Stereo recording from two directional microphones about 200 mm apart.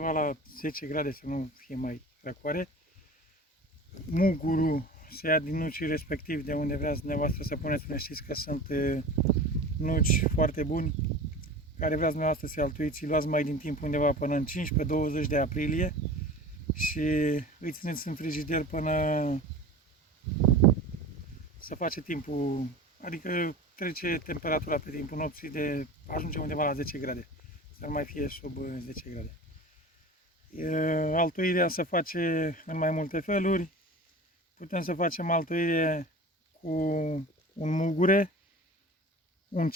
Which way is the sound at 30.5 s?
40° left (ahead or behind).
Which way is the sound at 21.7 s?
45° left (ahead or behind).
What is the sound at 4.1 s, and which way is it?
Speech, 45° left (ahead or behind).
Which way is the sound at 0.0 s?
40° left (ahead or behind).